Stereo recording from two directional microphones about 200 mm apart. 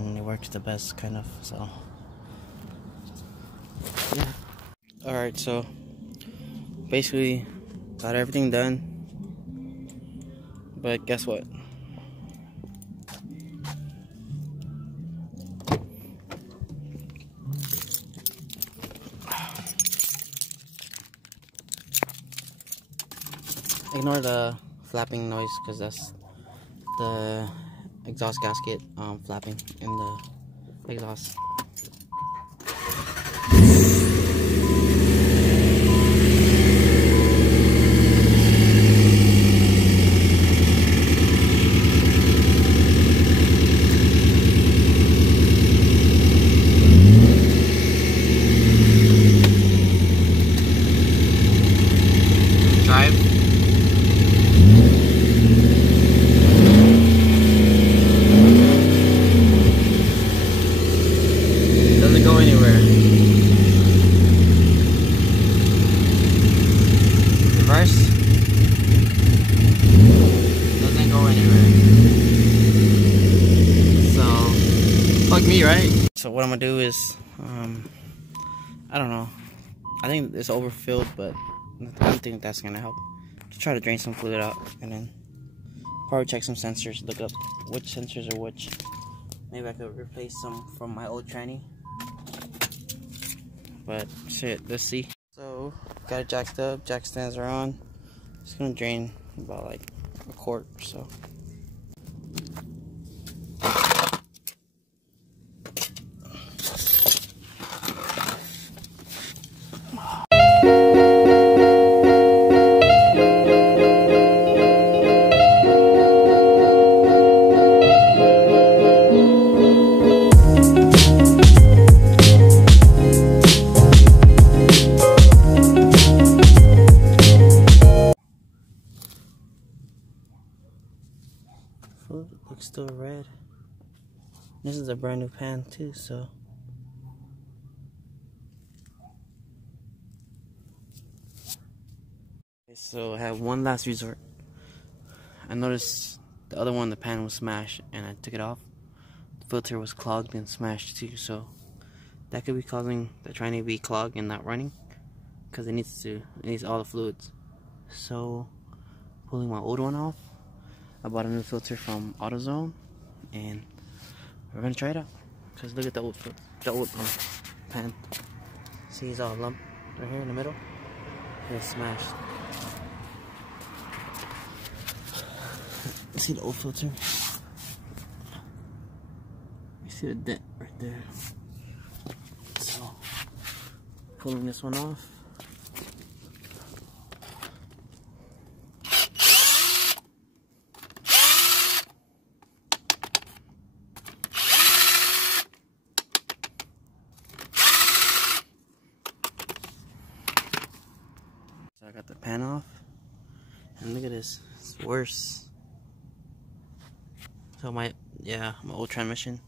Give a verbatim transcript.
and it works the best, kind of. So yeah. All right, so basically got everything done, but guess what? Ignore the flapping noise, because that's the exhaust gasket um, flapping in the exhaust. Me, right? So what I'm gonna do is, um, I don't know. I think it's overfilled, but I don't think that's gonna help. Just try to drain some fluid out, and then probably check some sensors. Look up which sensors are which. Maybe I could replace some from my old tranny. But shit, let's see. So got it jacked up. Jack stands are on. It's gonna drain about like a quart or so. Looks still red. This is a brand new pan too, so okay, so I have one last resort. I noticed the other one, the pan was smashed, and I took it off. The filter was clogged and smashed too, so that could be causing the tranny to be clogged and not running, because it needs to it needs all the fluids. So pulling my old one off, I bought a new filter from AutoZone, and we're gonna try it out. Cause look at the old, the old um, pan. See, it's all lump right here in the middle. It's smashed. See the old filter? You see the dent right there. So, pulling this one off. I got the pan off, and look at this, it's worse. So my, yeah, my old transmission,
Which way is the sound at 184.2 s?
10° right (ahead or behind).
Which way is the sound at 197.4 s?
10° left (ahead or behind).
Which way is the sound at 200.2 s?
10° left (ahead or behind).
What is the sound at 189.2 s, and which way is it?
Drill, 25° left (ahead or behind).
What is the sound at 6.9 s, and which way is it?
Speech, 5° right (ahead or behind).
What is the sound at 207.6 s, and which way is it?
Speech, centre (ahead or behind).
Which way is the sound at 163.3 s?
10° right (ahead or behind).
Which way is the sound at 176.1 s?
10° right (ahead or behind).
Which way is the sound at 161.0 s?
10° left (ahead or behind).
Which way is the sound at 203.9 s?
15° right (ahead or behind).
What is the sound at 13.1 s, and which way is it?
Music, 5° right (ahead or behind).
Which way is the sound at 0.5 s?
25° left (ahead or behind).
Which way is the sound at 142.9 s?
10° right (ahead or behind).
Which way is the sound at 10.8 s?
Centre (ahead or behind).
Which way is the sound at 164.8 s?
10° left (ahead or behind).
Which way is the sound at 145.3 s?
5° right (ahead or behind).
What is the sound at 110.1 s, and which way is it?
Music, centre (ahead or behind).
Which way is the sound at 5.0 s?
Centre (ahead or behind).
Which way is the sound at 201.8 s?
10° right (ahead or behind).